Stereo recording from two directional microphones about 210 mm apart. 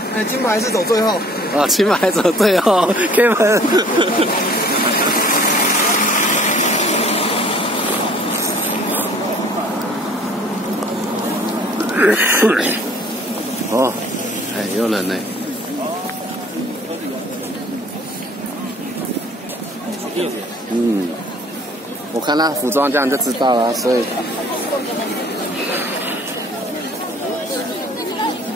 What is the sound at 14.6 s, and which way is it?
Speech, centre (ahead or behind).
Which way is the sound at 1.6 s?
Centre (ahead or behind).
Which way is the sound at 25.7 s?
10° right (ahead or behind).